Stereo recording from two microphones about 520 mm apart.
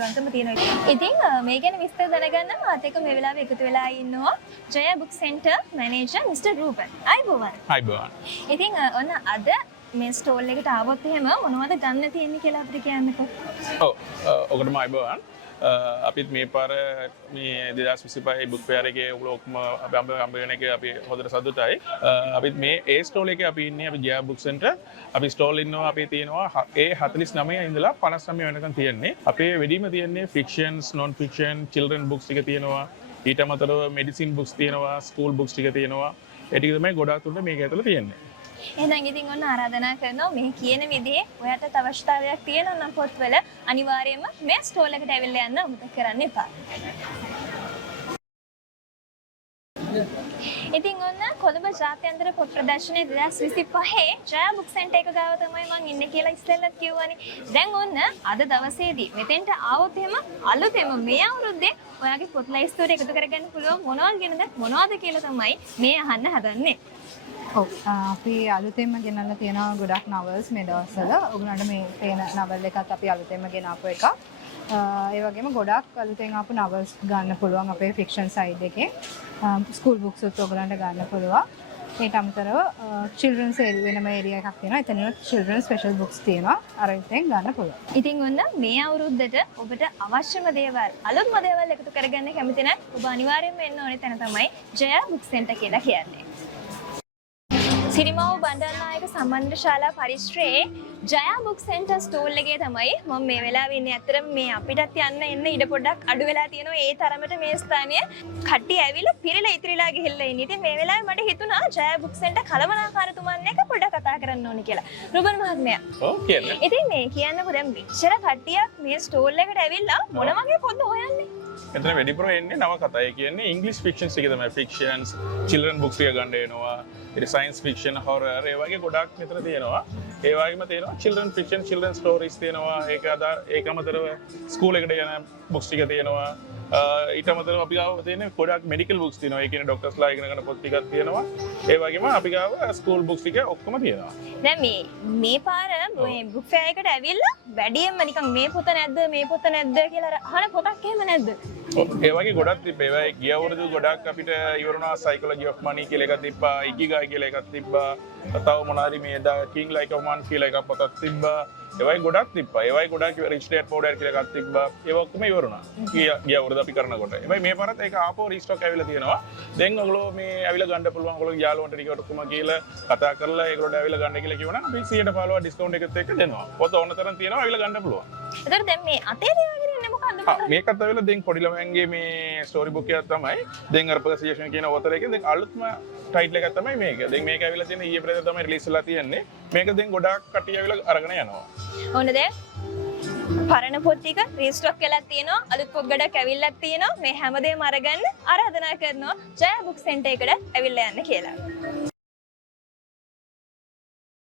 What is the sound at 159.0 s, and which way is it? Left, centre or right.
Speech, right.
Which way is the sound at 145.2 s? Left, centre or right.
Left.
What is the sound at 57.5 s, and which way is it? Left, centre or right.
A woman's voice, right.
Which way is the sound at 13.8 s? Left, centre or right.
Left.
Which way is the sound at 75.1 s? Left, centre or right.
Left.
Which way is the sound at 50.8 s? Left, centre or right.
Right.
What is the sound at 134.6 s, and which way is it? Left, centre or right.
Speech, right.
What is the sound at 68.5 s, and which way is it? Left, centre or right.
Speech, left.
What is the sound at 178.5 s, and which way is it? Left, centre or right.
Speech, left.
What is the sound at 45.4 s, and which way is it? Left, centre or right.
Speech, right.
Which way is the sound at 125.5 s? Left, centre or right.
Right.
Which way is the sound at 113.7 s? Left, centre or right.
Left.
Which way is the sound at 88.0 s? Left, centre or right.
Right.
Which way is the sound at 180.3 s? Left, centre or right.
Right.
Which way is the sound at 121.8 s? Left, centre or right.
Right.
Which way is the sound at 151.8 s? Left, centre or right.
Right.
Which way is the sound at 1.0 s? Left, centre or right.
Right.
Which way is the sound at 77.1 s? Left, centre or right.
Left.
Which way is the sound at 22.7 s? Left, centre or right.
Left.